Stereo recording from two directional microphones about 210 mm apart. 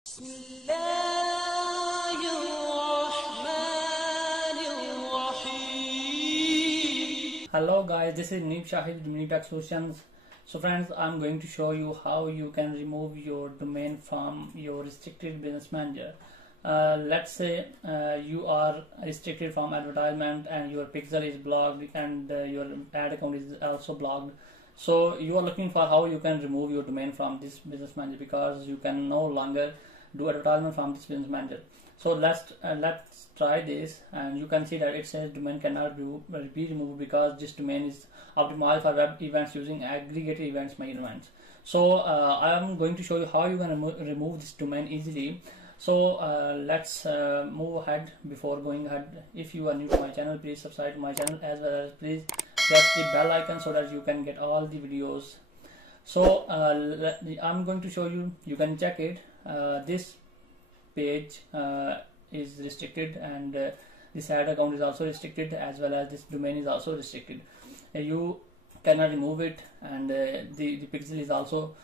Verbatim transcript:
بسم الله الرحمن الرحيم. Hello guys, this is Neeb Shahid, Neeb Solutions. So friends, I'm going to show you how you can remove your domain from your restricted business manager. Uh, let's say uh, you are restricted from advertisement and your pixel is blocked and uh, your ad account is also blocked. So you are looking for how you can remove your domain from this business manager, because you can no longer do advertisement from this business manager. So let's uh, let's try this, and you can see that it says domain cannot be, be removed because this domain is optimized for web events using aggregated events measurements. So uh, I am going to show you how you can remo remove this domain easily. So uh, let's uh, move ahead. Before going ahead, if you are new to my channel, please subscribe to my channel, as well as please press the bell icon so that you can get all the videos. So uh, I'm going to show you, you can check it. Uh, this page uh, is restricted, and uh, this ad account is also restricted, as well as this domain is also restricted. Uh, you cannot remove it, and uh, the, the pixel is also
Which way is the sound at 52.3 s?
Centre (ahead or behind).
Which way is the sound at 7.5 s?
45° right (ahead or behind).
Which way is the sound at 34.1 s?
45° right (ahead or behind).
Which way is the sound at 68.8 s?
45° right (ahead or behind).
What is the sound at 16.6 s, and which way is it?
Speech, 45° right (ahead or behind).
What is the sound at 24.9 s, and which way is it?
Speech, 45° right (ahead or behind).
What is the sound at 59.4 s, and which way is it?
Speech, 45° right (ahead or behind).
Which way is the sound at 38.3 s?
50° right (ahead or behind).